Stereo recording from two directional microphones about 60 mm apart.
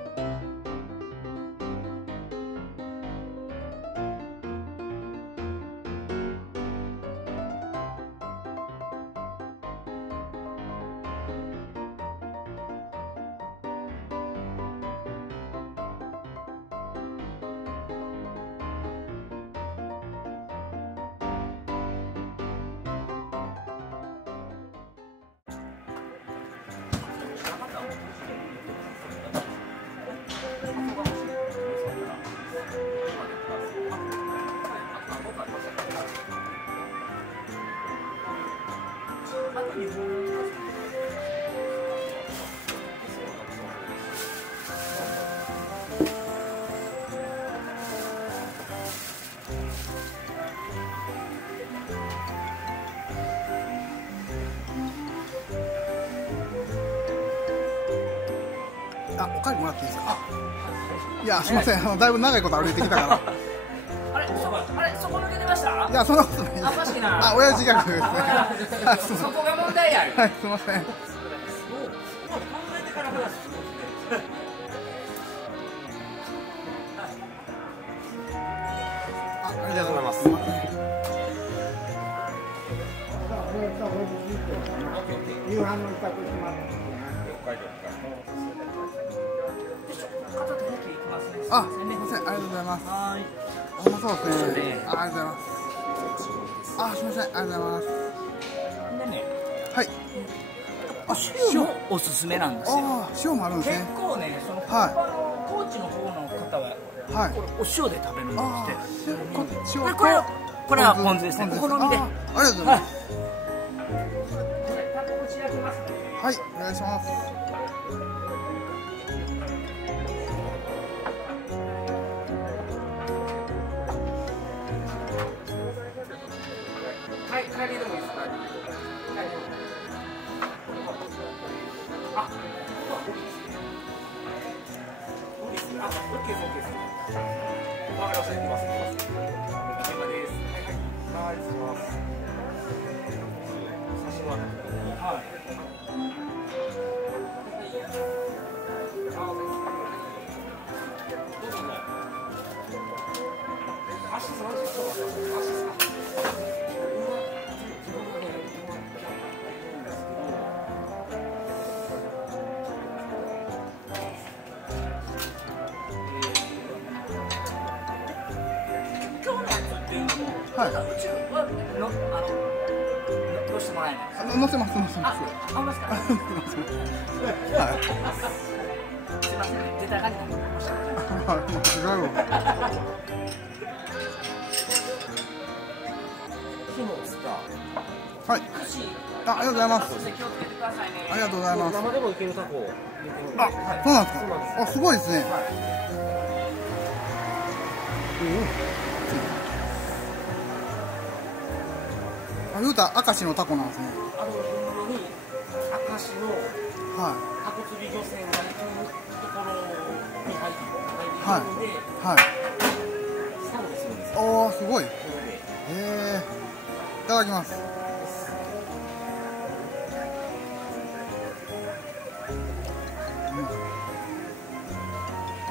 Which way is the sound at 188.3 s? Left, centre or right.
Left.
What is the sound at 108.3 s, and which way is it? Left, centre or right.
A woman's voice, left.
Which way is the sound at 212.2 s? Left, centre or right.
Right.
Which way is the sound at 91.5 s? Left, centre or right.
Left.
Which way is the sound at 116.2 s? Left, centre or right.
Left.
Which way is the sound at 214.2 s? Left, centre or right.
Left.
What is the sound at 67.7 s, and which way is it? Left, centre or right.
A woman's voice, left.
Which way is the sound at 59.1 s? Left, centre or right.
Left.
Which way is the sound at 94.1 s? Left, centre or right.
Left.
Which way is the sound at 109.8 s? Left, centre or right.
Right.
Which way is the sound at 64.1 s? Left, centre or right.
Right.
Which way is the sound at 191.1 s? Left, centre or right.
Left.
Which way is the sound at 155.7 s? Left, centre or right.
Right.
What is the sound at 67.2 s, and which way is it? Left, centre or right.
Speech, left.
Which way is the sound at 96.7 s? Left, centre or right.
Left.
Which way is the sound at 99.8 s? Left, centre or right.
Left.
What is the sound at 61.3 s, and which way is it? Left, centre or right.
Speech, left.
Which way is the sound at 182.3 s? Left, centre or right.
Right.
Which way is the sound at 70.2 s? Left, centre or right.
Left.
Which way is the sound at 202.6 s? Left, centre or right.
Left.